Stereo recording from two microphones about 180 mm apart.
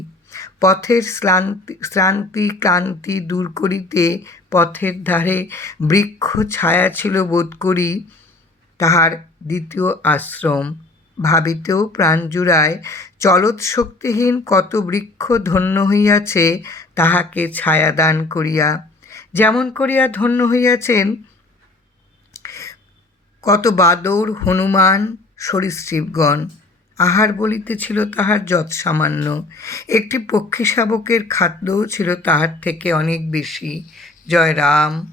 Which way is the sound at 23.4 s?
20° left (ahead or behind).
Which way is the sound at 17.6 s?
10° left (ahead or behind).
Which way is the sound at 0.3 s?
15° left (ahead or behind).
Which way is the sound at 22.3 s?
15° left (ahead or behind).